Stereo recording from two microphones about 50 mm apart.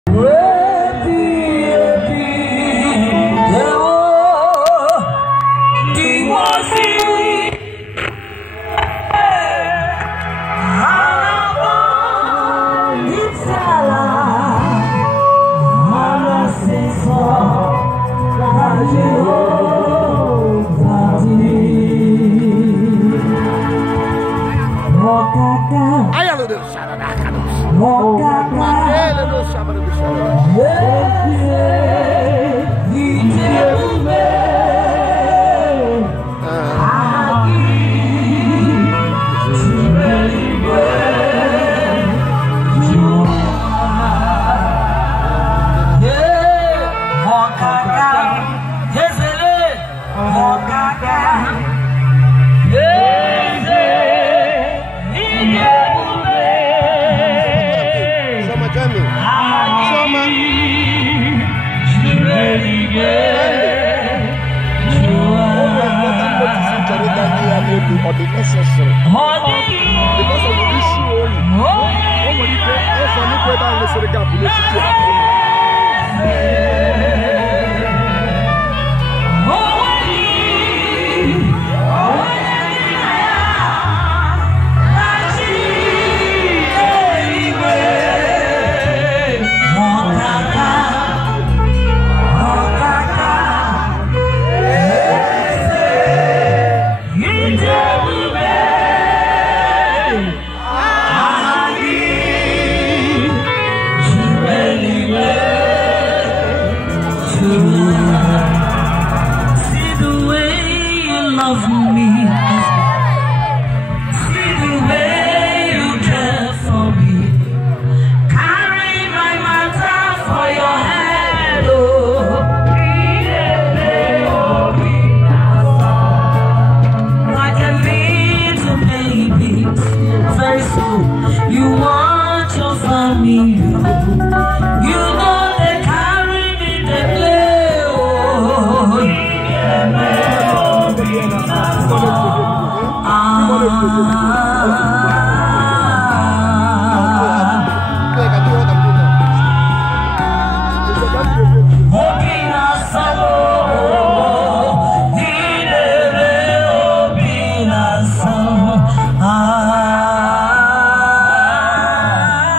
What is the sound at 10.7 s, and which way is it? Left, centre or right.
Music, left.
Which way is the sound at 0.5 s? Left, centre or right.
Left.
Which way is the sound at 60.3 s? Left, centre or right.
Left.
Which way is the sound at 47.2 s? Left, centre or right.
Left.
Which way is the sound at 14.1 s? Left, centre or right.
Centre.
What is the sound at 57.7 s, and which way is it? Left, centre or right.
Music, left.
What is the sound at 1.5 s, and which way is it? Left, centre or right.
Music, left.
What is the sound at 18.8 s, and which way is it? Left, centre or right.
Music, left.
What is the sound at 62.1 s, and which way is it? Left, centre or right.
Music, centre.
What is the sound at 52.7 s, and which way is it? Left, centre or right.
Music, left.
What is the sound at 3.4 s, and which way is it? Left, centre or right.
Music, centre.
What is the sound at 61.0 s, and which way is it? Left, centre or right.
Music, left.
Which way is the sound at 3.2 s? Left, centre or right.
Centre.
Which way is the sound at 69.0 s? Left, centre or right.
Left.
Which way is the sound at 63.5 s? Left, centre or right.
Left.